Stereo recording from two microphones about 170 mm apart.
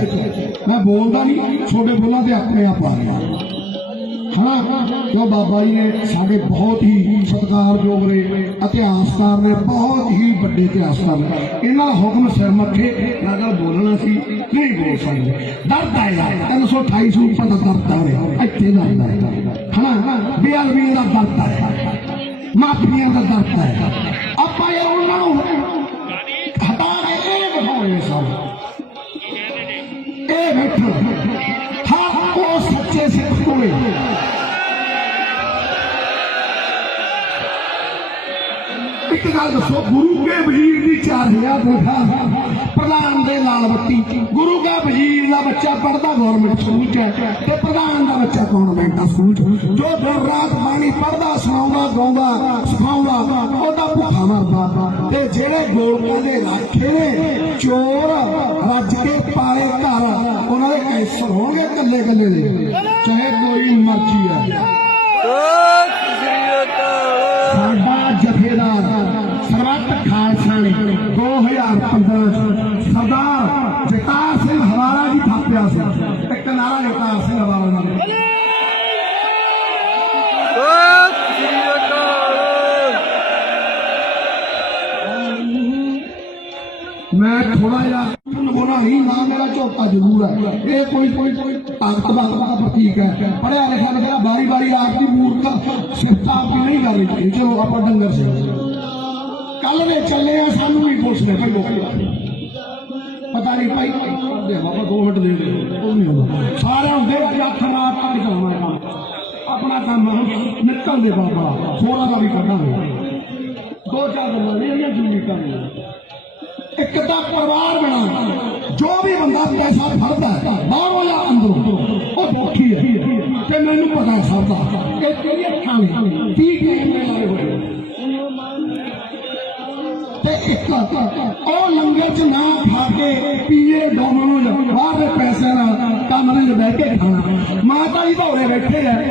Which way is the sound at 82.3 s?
10° left (ahead or behind).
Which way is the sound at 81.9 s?
10° right (ahead or behind).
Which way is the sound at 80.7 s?
15° left (ahead or behind).